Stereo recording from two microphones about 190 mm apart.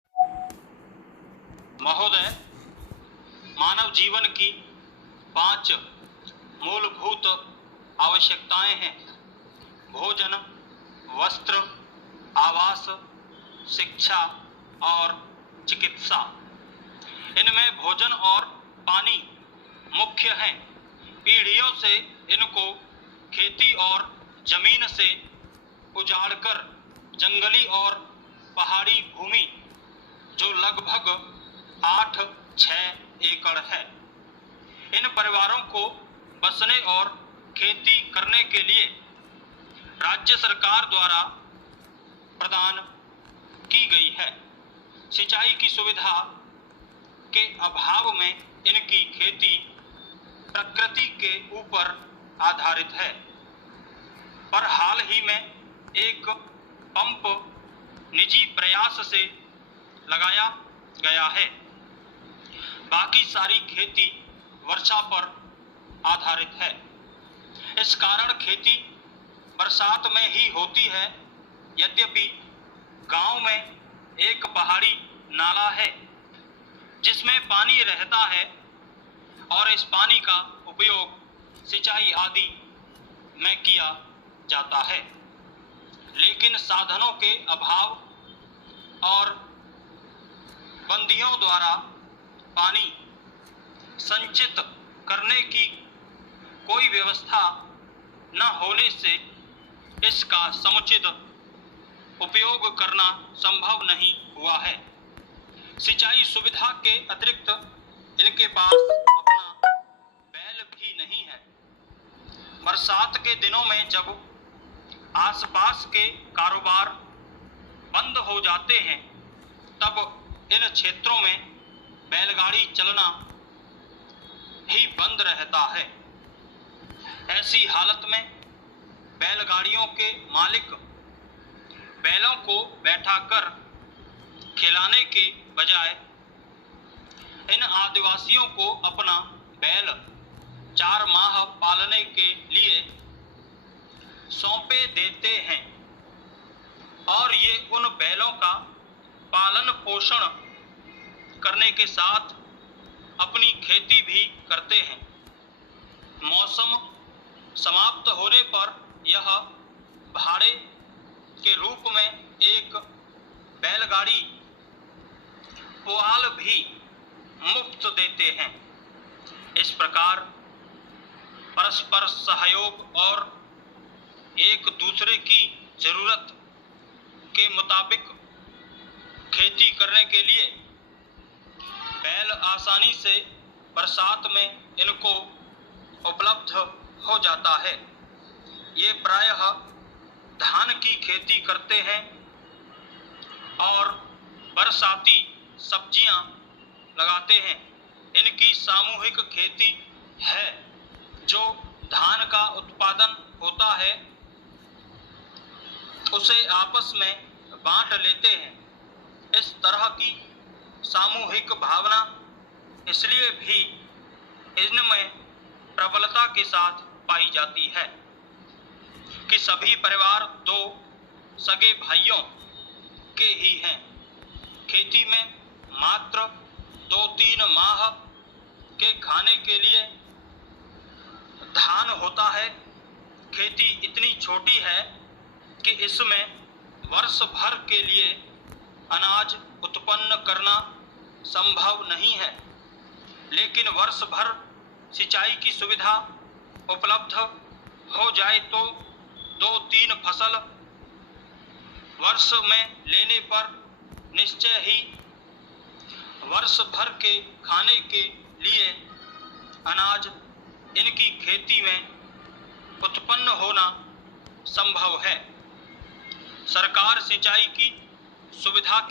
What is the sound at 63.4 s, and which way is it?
A woman's voice, 50° left (ahead or behind).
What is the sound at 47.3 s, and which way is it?
A woman's voice, 55° left (ahead or behind).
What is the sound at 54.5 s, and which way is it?
A woman's voice, 55° left (ahead or behind).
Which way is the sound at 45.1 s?
55° left (ahead or behind).